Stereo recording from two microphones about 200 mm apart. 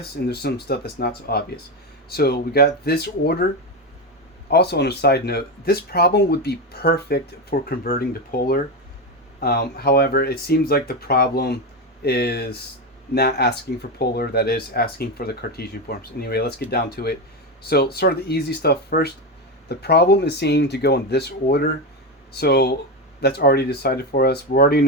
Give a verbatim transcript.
and there's some stuff that's not so obvious. So we got this order. Also, on a side note, this problem would be perfect for converting to polar. Um, however, it seems like the problem is not asking for polar, that is asking for the Cartesian forms. Anyway, let's get down to it. So sort of the easy stuff first. The problem is saying to go in this order. So that's already decided for us. We already know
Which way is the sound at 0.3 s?
50° left (ahead or behind).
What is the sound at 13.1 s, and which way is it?
Speech, 55° left (ahead or behind).